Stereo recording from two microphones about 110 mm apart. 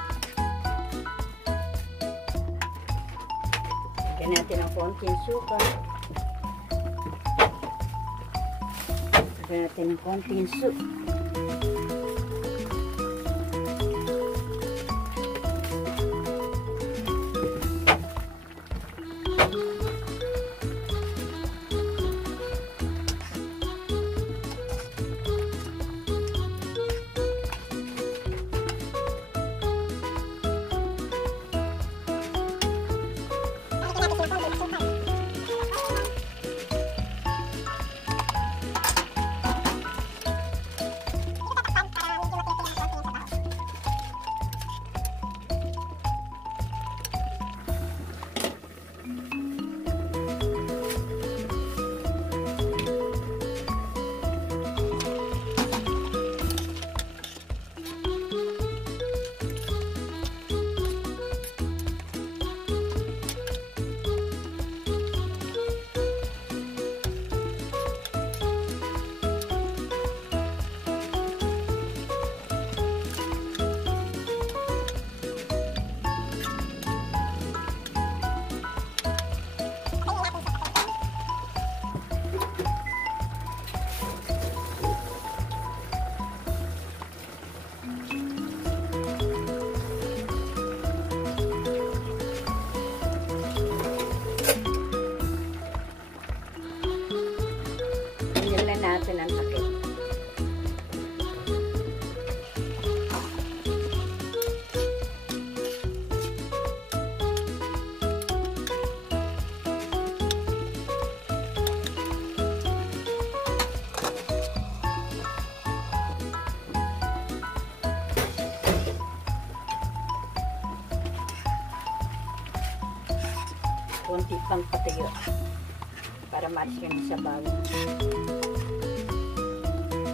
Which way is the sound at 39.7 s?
Centre (ahead or behind).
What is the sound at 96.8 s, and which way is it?
Music, centre (ahead or behind).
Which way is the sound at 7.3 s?
Centre (ahead or behind).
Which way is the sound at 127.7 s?
Centre (ahead or behind).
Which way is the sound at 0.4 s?
Centre (ahead or behind).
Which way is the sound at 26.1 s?
Centre (ahead or behind).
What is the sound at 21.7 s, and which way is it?
Music, centre (ahead or behind).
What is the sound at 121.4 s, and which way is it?
Music, 5° left (ahead or behind).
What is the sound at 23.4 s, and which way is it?
Music, centre (ahead or behind).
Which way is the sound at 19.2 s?
Centre (ahead or behind).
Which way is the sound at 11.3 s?
Centre (ahead or behind).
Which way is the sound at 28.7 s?
Centre (ahead or behind).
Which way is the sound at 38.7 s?
35° left (ahead or behind).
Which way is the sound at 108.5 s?
Centre (ahead or behind).